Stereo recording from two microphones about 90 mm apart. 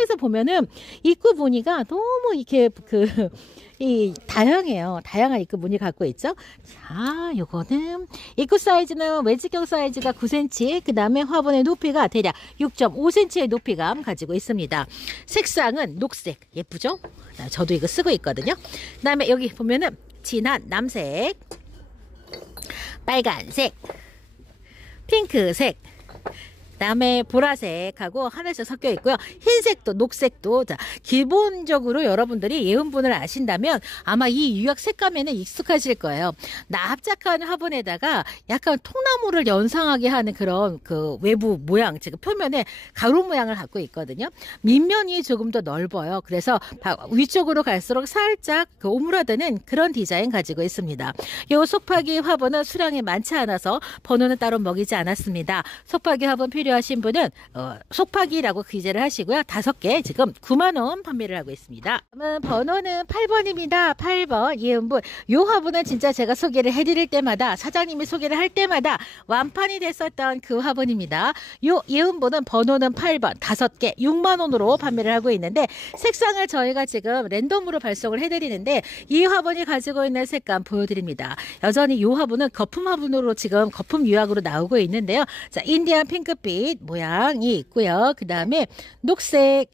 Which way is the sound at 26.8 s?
15° right (ahead or behind).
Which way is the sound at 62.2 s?
20° right (ahead or behind).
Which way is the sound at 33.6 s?
20° right (ahead or behind).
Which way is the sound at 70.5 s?
35° right (ahead or behind).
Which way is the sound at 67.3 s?
40° right (ahead or behind).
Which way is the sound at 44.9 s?
40° right (ahead or behind).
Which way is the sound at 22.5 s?
10° right (ahead or behind).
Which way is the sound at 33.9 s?
40° right (ahead or behind).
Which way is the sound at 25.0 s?
10° right (ahead or behind).